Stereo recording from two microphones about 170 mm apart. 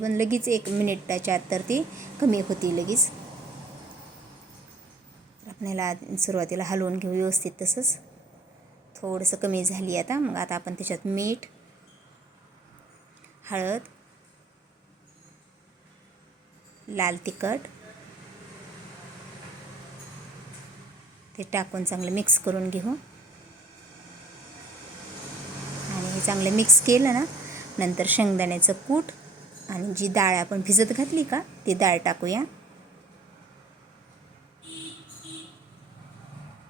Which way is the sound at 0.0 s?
15° right (ahead or behind).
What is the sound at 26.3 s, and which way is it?
A woman's voice, 15° right (ahead or behind).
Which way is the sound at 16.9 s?
15° right (ahead or behind).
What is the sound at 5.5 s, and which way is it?
A woman's voice, 15° right (ahead or behind).